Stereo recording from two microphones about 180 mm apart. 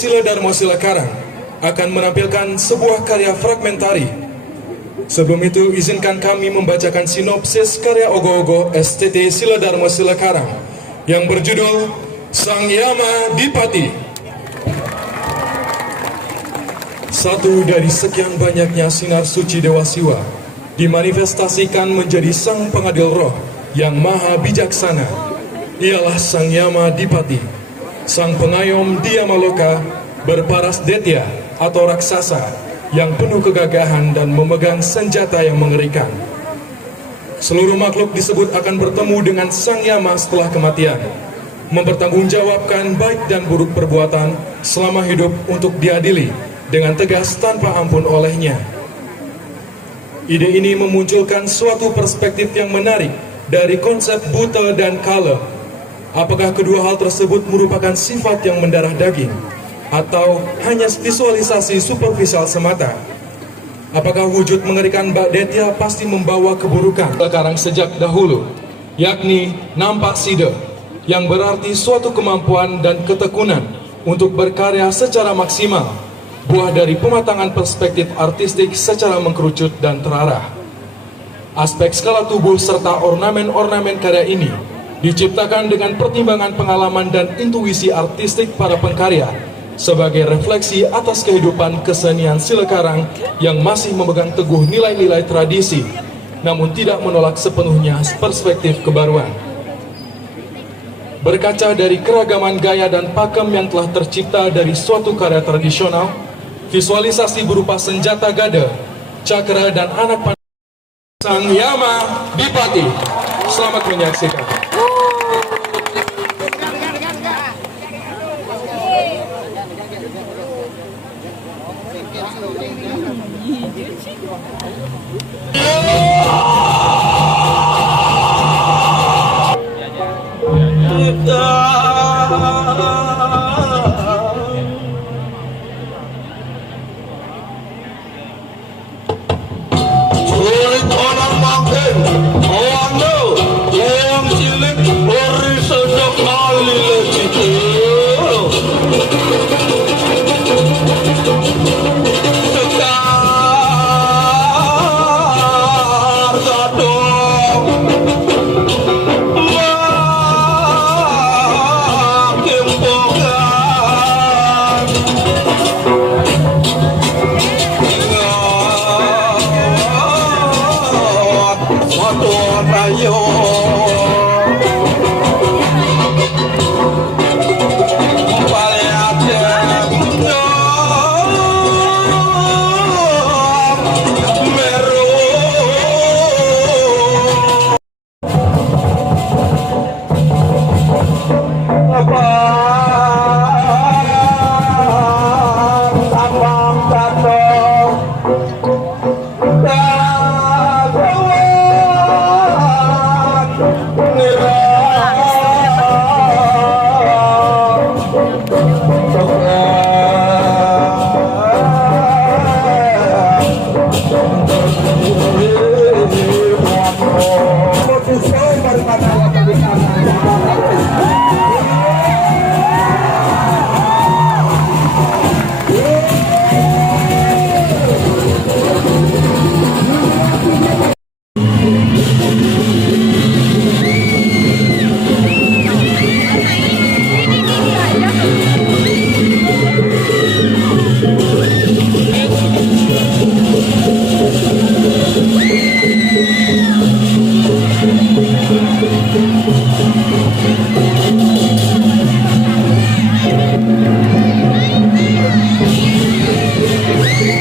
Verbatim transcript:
Sila Dharma Sila Karang akan menampilkan sebuah karya fragmentari. Sebelum itu, izinkan kami membacakan sinopsis karya Ogo-Ogo S T T Sila Dharma Sila Karang yang berjudul Sang Yama Dipati. Satu dari sekian banyaknya sinar suci Dewa Siwa dimanifestasikan menjadi sang pengadil roh yang maha bijaksana. Ialah Sang Yama Dipati, sang pengayom di Yamaloka berparas detya atau raksasa yang penuh kegagahan dan memegang senjata yang mengerikan. Seluruh makhluk disebut akan bertemu dengan Sang Yama setelah kematian, mempertanggungjawabkan baik dan buruk perbuatan selama hidup untuk diadili dengan tegas tanpa ampun olehnya. Ide ini memunculkan suatu perspektif yang menarik dari konsep buta dan kala. Apakah kedua hal tersebut merupakan sifat yang mendarah daging, atau hanya visualisasi superficial semata? Apakah wujud mengerikan Mbak Detya pasti membawa keburukan? Sekarang sejak dahulu, yakni nampak sida, yang berarti suatu kemampuan dan ketekunan untuk berkarya secara maksimal, buah dari pematangan perspektif artistik secara mengkerucut dan terarah. Aspek skala tubuh serta ornamen-ornamen karya ini diciptakan dengan pertimbangan pengalaman dan intuisi artistik para pengkarya sebagai refleksi atas kehidupan kesenian Sila Karang yang masih memegang teguh nilai-nilai tradisi, namun tidak menolak sepenuhnya perspektif kebaruan. Berkaca dari keragaman gaya dan pakem yang telah tercipta dari suatu karya tradisional, visualisasi berupa senjata gada, cakra dan anak panah Sang Yama Dipati. Selamat menyaksikan.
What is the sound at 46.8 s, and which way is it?
A man's voice, 45° left (ahead or behind).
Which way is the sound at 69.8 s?
30° left (ahead or behind).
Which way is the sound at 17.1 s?
45° left (ahead or behind).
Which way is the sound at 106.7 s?
25° left (ahead or behind).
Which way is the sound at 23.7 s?
45° left (ahead or behind).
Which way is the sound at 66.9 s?
30° left (ahead or behind).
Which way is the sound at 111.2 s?
30° left (ahead or behind).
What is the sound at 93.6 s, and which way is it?
A man's voice, 30° left (ahead or behind).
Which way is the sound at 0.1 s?
50° left (ahead or behind).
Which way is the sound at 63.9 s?
50° left (ahead or behind).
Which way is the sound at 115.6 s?
Centre (ahead or behind).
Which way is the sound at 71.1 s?
30° left (ahead or behind).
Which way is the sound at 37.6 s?
45° left (ahead or behind).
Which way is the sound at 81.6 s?
25° left (ahead or behind).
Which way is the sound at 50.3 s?
45° left (ahead or behind).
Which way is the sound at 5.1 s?
50° left (ahead or behind).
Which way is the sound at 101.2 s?
25° left (ahead or behind).